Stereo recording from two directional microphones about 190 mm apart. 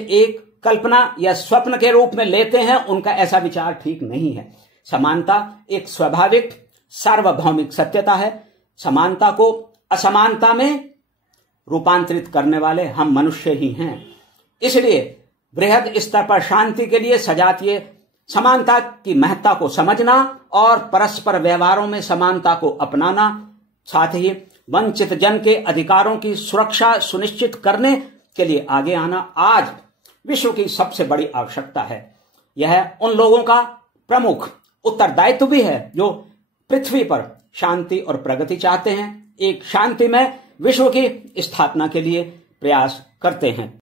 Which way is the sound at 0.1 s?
30° left (ahead or behind).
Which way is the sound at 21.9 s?
20° left (ahead or behind).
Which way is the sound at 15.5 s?
25° left (ahead or behind).